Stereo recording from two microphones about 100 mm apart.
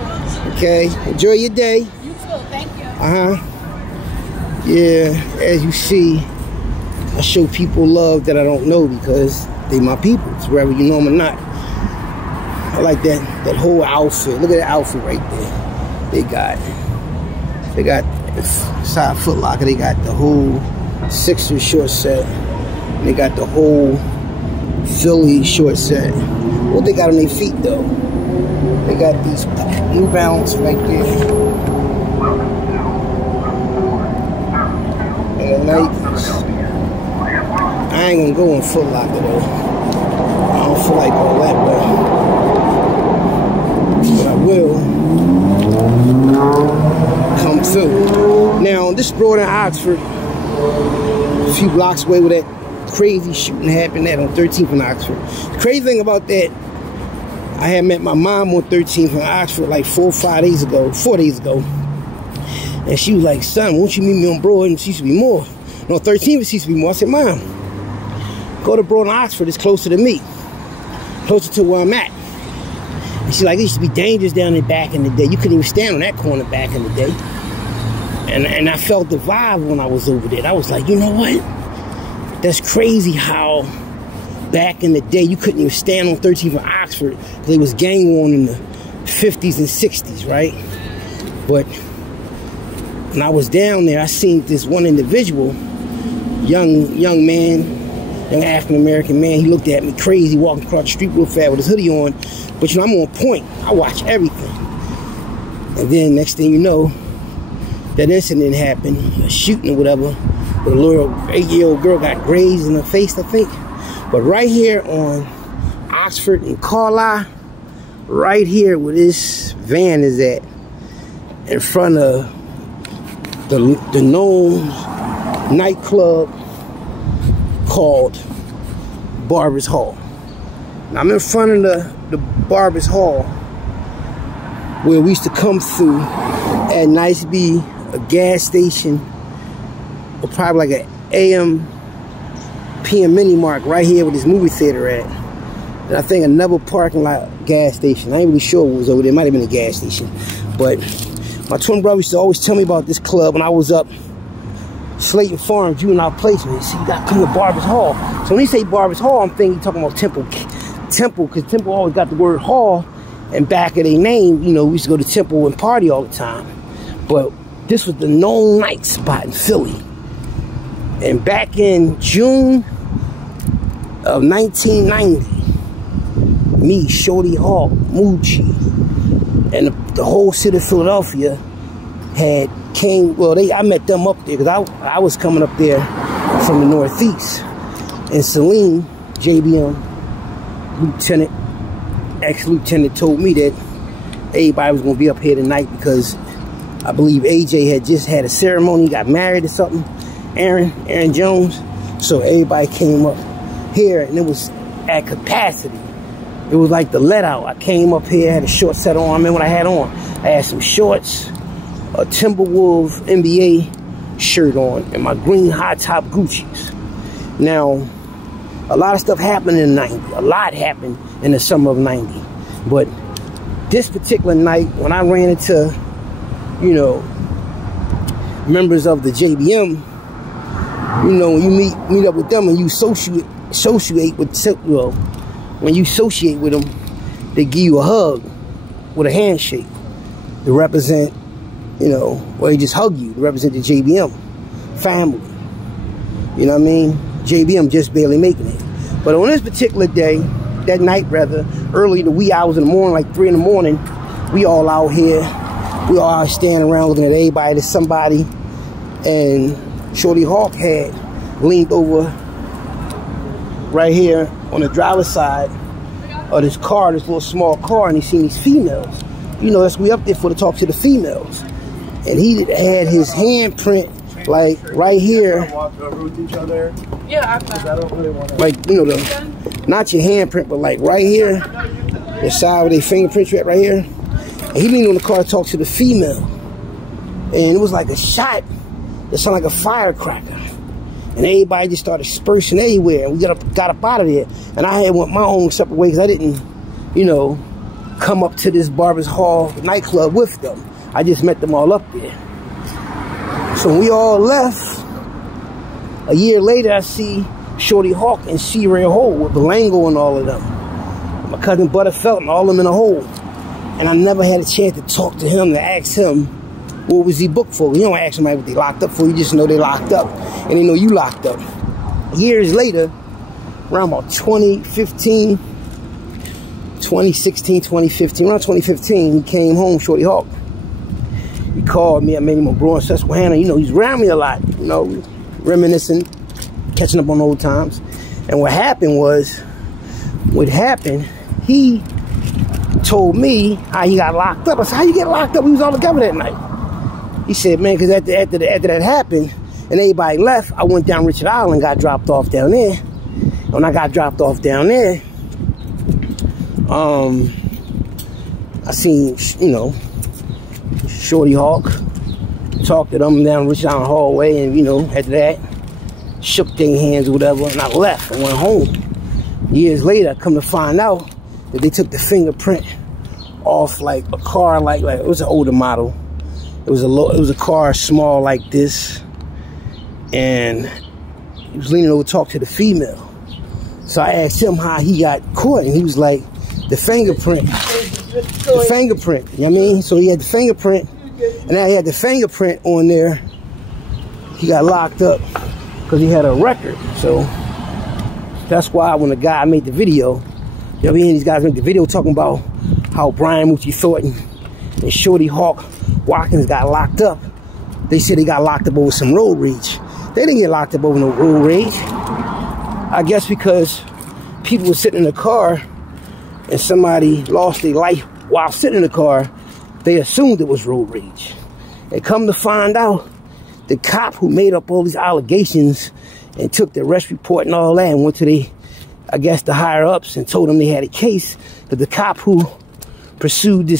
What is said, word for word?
Okay, enjoy your day. You too, thank you. Uh-huh. Yeah, as you see, I show people love that I don't know because they my people, whether you know them or not. I like that that whole outfit. Look at that outfit right there. They got, they got inside Foot Locker. They got the whole Sixers short set. They got the whole Philly short set. What they got on their feet though? They got these New Balance right there. And the Nikes. I ain't gonna go in Foot Locker though. I don't feel like all that, but, but I will come through. Now, this broad in Oxford, a few blocks away where that crazy shooting happened at on thirteenth and Oxford. The crazy thing about that, I had met my mom on thirteenth and Oxford like four or five days ago, four days ago. And she was like, son, won't you meet me on Broad? And it used to be more. No, thirteenth it used to be more. I said, Mom, go to Broad and Oxford. It's closer to me. Closer to where I'm at. And she's like, it used to be dangerous down there back in the day. You couldn't even stand on that corner back in the day. And, and I felt the vibe when I was over there. I was like, you know what? That's crazy how back in the day you couldn't even stand on thirteenth and Oxford because it was gang war in the fifties and sixties, right? But when I was down there, I seen this one individual, young young man, young African-American man. He looked at me crazy, walking across the street real fast with his hoodie on. But you know, I'm on point. I watch everything. And then next thing you know, that incident happened, a shooting or whatever. The little eight-year-old girl got grazed in the face, I think. But right here on Oxford and Carlisle, right here where this van is at, in front of the, the known nightclub called Barbers Hall. Now, I'm in front of the, the Barbers Hall where we used to come through at night, be a gas station or probably like an A M P M Mini Mark right here with this movie theater at. And I think another parking lot gas station. I ain't really sure what was over there. It might have been a gas station. But my twin brother used to always tell me about this club when I was up Slayton Farm juvenile placement. He said, you gotta come to Barbers Hall. So when he say Barbers Hall, I'm thinking he's talking about Temple. Temple, because Temple always got the word Hall and back of their name. You know, we used to go to Temple and party all the time. But this was the known night spot in Philly. And back in June of nineteen ninety, me, Shorty Hawk, Moochie, and the, the whole city of Philadelphia had came, well, they I met them up there because I, I was coming up there from the Northeast. And Celine, J B M, Lieutenant, ex-lieutenant, told me that everybody was going to be up here tonight because I believe A J had just had a ceremony, got married or something. Aaron, Aaron Jones. So everybody came up here and it was at capacity. It was like the let out. I came up here, had a short set on. I remember what I had on. I had some shorts, a Timberwolves N B A shirt on, and my green high top Gucci's. Now, A lot of stuff happened in ninety. A lot happened in the summer of ninety. But this particular night, when I ran into, you know, members of the J B M, you know, when you meet meet up with them and you associate associate with, well, when you associate with them, they give you a hug with a handshake to represent, you know, or they just hug you to represent the J B M family. You know what I mean? J B M just barely making it. But on this particular day, that night rather, early in the wee hours in the morning, like three in the morning, we all out here. We all out standing around looking at everybody. There's somebody, and Shorty Hawk had leaned over right here on the driver's side of this car, this little small car, and he seen these females. You know, that's we up there for to talk to the females. And he had his handprint like right here. Walk over with each other. Yeah, I don't really want to. Like, you know, the not your handprint, but like right here, the side where they fingerprints you at right here. And he leaned on the car to talk to the female, and it was like a shot that sounded like a firecracker. And everybody just started dispersing everywhere. And we got up, got up out of there. And I had went my own separate way because I didn't, you know, come up to this Barbers Hall nightclub with them. I just met them all up there. So when we all left, a year later, I see Shorty Hawk and C-Ray Hole with Belango and all of them. My cousin Butterfelt and all of them in a hole. And I never had a chance to talk to him, to ask him, what was he booked for? You don't ask somebody what they locked up for. You just know they locked up. And they know you locked up. Years later, around about twenty fifteen, twenty sixteen, twenty fifteen, around twenty fifteen, he came home, Shorty Hawk. He called me. I made him a bro in Susquehanna. You know, he's around me a lot, you know, reminiscing, catching up on old times. And what happened was, what happened, he told me how he got locked up. I said, how you get locked up? We was all together that night. He said, man, because after, after, after that happened and everybody left, I went down Richard Island, got dropped off down there. And when I got dropped off down there, um, I seen, you know, Shorty Hawk, talked to them down Richard Island hallway, and, you know, after that, shook their hands or whatever, and I left and went home. Years later, I come to find out that they took the fingerprint off like a car, like, like it was an older model. It was a low, it was a car small like this, and he was leaning over to talk to the female. So I asked him how he got caught, and he was like, the fingerprint, the fingerprint. You know what I mean? So he had the fingerprint, and now he had the fingerprint on there. He got locked up because he had a record. So that's why when the guy made the video, you know what I mean? These guys make the video talking about how Brian Moochie Thornton and Shorty Hawk Watkins got locked up. They said they got locked up over some road rage. They didn't get locked up over no road rage. I guess because people were sitting in the car and somebody lost their life while sitting in the car, they assumed it was road rage. And come to find out, the cop who made up all these allegations and took the arrest report and all that and went to the, I guess, the higher ups and told them they had a case, but the cop who pursued this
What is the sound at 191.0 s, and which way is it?
Speech, 25° left (ahead or behind).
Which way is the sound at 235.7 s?
15° left (ahead or behind).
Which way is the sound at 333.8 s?
25° left (ahead or behind).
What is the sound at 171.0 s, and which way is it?
Speech, 15° left (ahead or behind).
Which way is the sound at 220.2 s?
25° left (ahead or behind).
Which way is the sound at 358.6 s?
35° left (ahead or behind).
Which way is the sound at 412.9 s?
10° left (ahead or behind).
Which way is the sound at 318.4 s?
45° left (ahead or behind).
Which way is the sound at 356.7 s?
45° left (ahead or behind).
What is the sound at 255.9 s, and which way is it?
Speech, 45° left (ahead or behind).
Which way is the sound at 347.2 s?
5° left (ahead or behind).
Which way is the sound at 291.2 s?
55° left (ahead or behind).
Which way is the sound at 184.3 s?
40° left (ahead or behind).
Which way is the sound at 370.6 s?
40° left (ahead or behind).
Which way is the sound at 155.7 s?
45° left (ahead or behind).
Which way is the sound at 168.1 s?
35° left (ahead or behind).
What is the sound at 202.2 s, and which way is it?
Speech, 45° left (ahead or behind).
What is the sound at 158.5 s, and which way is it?
Speech, 10° left (ahead or behind).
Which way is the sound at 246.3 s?
45° left (ahead or behind).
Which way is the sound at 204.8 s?
15° left (ahead or behind).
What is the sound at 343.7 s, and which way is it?
Speech, 15° left (ahead or behind).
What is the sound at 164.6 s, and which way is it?
Speech, centre (ahead or behind).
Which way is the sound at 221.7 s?
30° left (ahead or behind).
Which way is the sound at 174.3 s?
35° left (ahead or behind).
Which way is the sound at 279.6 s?
25° left (ahead or behind).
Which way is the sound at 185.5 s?
35° left (ahead or behind).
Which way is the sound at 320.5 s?
55° left (ahead or behind).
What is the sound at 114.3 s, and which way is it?
Speech, 85° left.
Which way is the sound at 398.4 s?
20° left (ahead or behind).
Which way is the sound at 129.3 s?
15° left (ahead or behind).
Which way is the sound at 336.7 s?
50° left (ahead or behind).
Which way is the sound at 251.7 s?
25° left (ahead or behind).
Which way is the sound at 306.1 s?
40° left (ahead or behind).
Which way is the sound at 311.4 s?
20° left (ahead or behind).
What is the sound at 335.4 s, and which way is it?
Speech, 40° left (ahead or behind).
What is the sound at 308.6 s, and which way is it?
Speech, 15° left (ahead or behind).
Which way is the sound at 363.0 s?
15° left (ahead or behind).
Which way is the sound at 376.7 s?
10° left (ahead or behind).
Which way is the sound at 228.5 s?
50° left (ahead or behind).